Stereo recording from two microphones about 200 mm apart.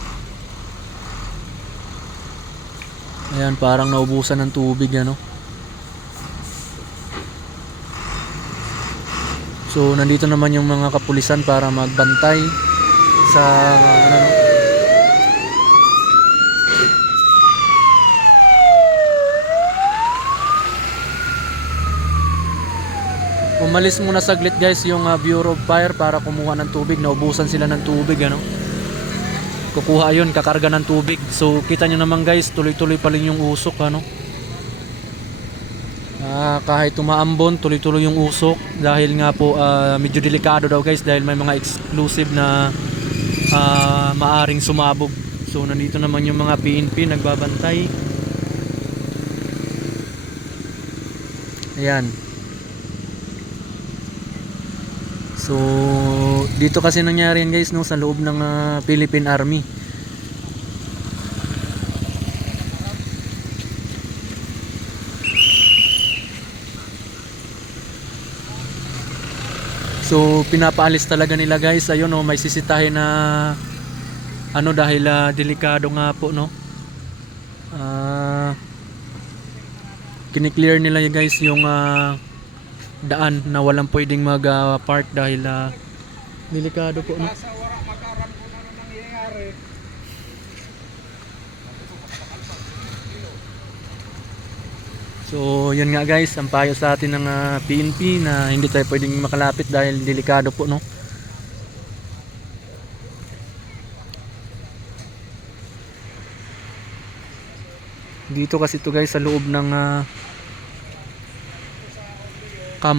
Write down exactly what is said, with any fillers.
Ayan, parang naubusan ng tubig, ano. So nandito naman yung mga kapulisan para magbantay sa ano, no? Umalis muna saglit guys yung uh, Bureau of Fire para kumuha ng tubig. Naubusan sila ng tubig, ano. Kukuha yun, kakarga ng tubig. So kita nyo naman guys, tuloy-tuloy pa rin yung usok, ano. Uh, kahit tumaambon, tuloy-tuloy yung usok. Dahil nga po uh, medyo delikado daw guys, dahil may mga exclusive na uh, maaring sumabog. So nandito naman yung mga P N P nagbabantay. Ayan. So dito kasi nangyari yan guys, no, sa loob ng uh, Philippine Army. So pinapaalis talaga nila guys. Ayun, no, may sisitahin na ano dahil uh, delikado nga po, no. Uh, kiniklear nila yung guys yung uh, daan na walang pwedeng mag uh, park dahil uh, delikado po, no? So yun nga guys, ang payo sa atin ng uh, P N P na hindi tayo pwedeng makalapit dahil delikado po, no? Dito kasi to guys sa loob ng uh,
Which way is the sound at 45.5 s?
50° right (ahead or behind).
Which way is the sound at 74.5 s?
25° right (ahead or behind).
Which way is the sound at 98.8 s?
Centre (ahead or behind).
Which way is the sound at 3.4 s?
25° right (ahead or behind).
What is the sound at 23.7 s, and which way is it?
Speech, 25° right (ahead or behind).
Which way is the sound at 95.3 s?
30° right (ahead or behind).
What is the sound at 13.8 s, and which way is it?
Emergency vehicle, 55° left (ahead or behind).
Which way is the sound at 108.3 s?
15° right (ahead or behind).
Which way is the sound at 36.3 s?
20° right (ahead or behind).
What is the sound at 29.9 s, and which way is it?
Speech, 30° right (ahead or behind).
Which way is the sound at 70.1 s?
15° right (ahead or behind).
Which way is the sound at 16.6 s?
45° left (ahead or behind).